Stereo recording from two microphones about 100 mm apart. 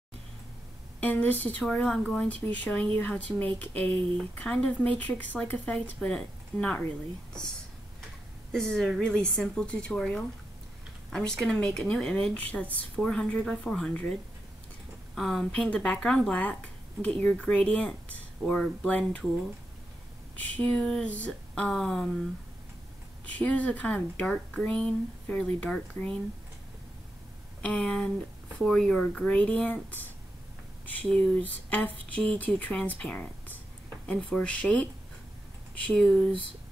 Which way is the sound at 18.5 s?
10° left (ahead or behind).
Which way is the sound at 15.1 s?
5° left (ahead or behind).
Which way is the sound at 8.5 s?
5° left (ahead or behind).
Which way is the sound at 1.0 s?
15° left (ahead or behind).